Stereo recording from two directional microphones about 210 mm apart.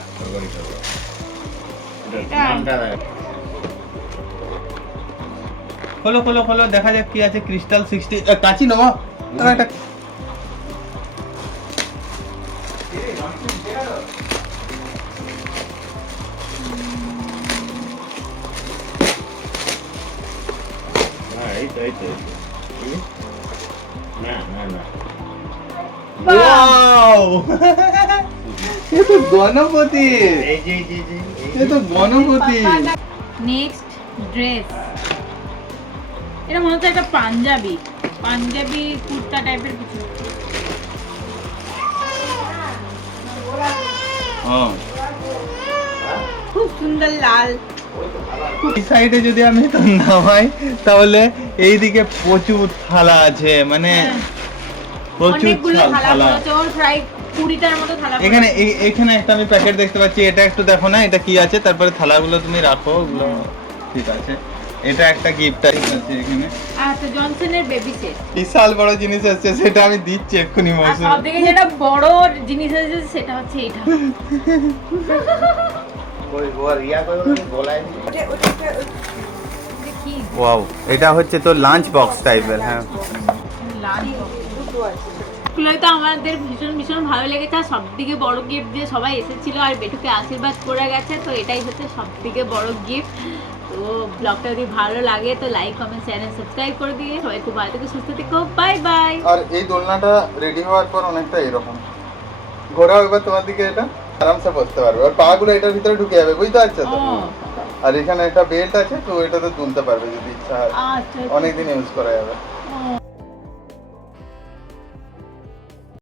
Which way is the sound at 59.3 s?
30° left (ahead or behind).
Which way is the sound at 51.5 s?
45° left (ahead or behind).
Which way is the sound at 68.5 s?
35° left (ahead or behind).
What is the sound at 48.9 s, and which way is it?
Speech, 40° left (ahead or behind).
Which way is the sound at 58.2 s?
45° left (ahead or behind).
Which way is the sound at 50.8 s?
25° left (ahead or behind).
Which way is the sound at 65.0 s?
50° left (ahead or behind).